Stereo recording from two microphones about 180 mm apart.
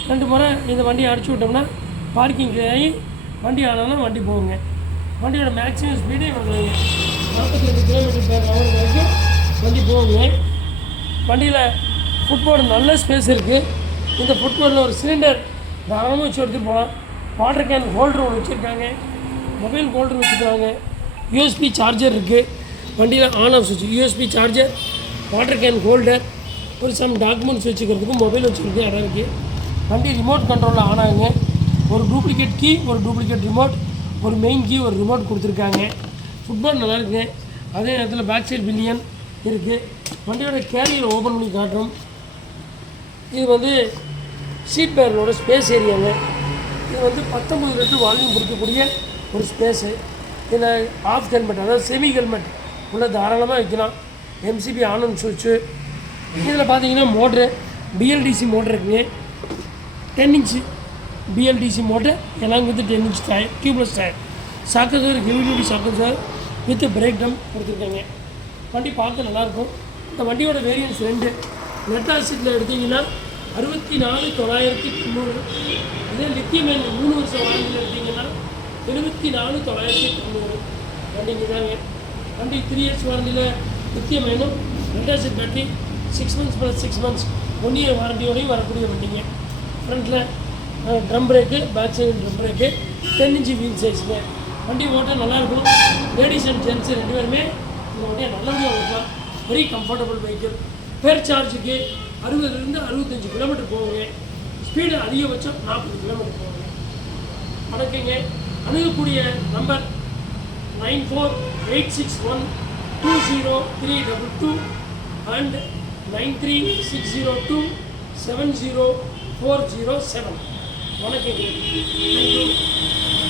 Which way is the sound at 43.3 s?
30° right (ahead or behind).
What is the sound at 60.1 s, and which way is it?
Speech, 50° right (ahead or behind).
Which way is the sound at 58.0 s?
50° right (ahead or behind).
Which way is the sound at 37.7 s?
10° right (ahead or behind).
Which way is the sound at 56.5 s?
25° left (ahead or behind).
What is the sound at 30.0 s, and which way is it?
Speech, 20° right (ahead or behind).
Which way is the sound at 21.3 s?
35° right (ahead or behind).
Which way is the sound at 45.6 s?
25° right (ahead or behind).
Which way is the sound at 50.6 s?
15° right (ahead or behind).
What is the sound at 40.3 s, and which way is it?
Speech, 25° right (ahead or behind).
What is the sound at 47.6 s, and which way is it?
A woman's voice, 15° right (ahead or behind).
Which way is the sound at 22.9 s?
85° right.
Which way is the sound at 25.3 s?
55° right (ahead or behind).